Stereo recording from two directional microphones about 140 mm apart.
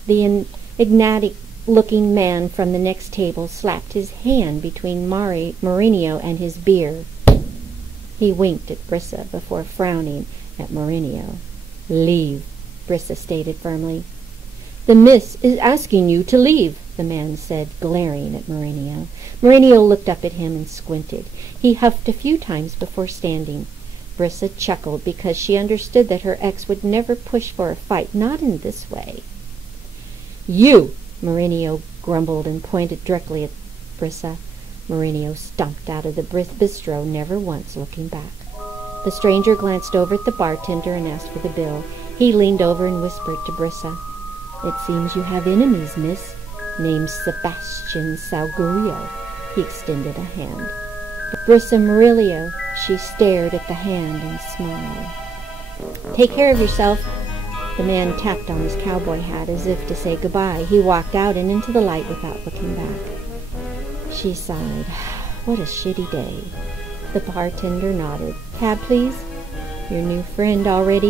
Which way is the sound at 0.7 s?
20° right (ahead or behind).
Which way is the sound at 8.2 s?
20° right (ahead or behind).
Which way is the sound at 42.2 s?
25° right (ahead or behind).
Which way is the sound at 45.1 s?
20° right (ahead or behind).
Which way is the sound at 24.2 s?
20° right (ahead or behind).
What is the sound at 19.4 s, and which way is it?
A woman's voice, 20° right (ahead or behind).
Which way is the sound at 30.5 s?
20° right (ahead or behind).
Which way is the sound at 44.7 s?
Centre (ahead or behind).